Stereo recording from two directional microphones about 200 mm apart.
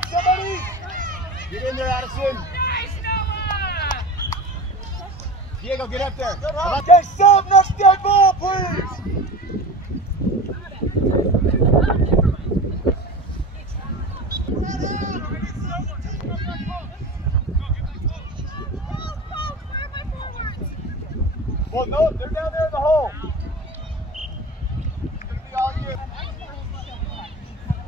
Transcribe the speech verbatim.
Somebody! Get in there, Addison. Nice, Noah! Diego, get up there. Okay, sub, next dead ball, please. Well, no, they're down there in the hole.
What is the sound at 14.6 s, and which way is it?
Speech, 35° right (ahead or behind).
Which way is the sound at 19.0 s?
25° left (ahead or behind).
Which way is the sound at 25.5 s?
15° right (ahead or behind).